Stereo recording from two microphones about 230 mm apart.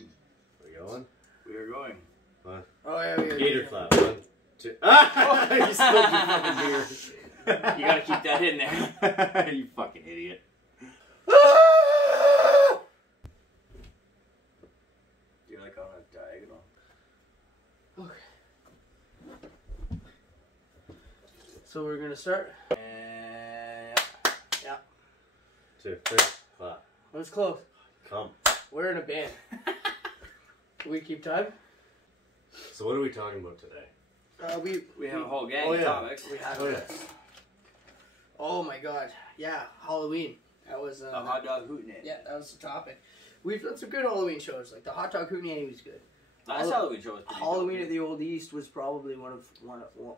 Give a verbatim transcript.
We're going? We are going. What? Oh, yeah, we are. Gator clap. One, two. Ah! Oh, you spilled your fucking beer. You gotta keep that in there. You fucking idiot. You're like on a diagonal. Okay. So we're gonna start. And yeah. Two, three, clap. Let's close. Come. We're in a band. We keep time. So what are we talking about today? Uh, we we have we, a whole gang oh, of yeah. topics. We have oh, yeah. Oh my god, yeah, Halloween. That was uh, a hot dog hootenanny. Yeah, that was the topic. We've done some good Halloween shows. Like the hot dog hootenanny was good. Last Hall Halloween show was pretty Halloween good. At the Old East was probably one of one of,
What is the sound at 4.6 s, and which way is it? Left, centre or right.
A man's voice, centre.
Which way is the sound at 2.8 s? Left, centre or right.
Centre.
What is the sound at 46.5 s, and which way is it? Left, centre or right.
Speech, centre.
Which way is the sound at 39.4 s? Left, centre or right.
Centre.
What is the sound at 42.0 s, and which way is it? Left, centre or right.
Speech, centre.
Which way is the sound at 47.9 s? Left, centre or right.
Centre.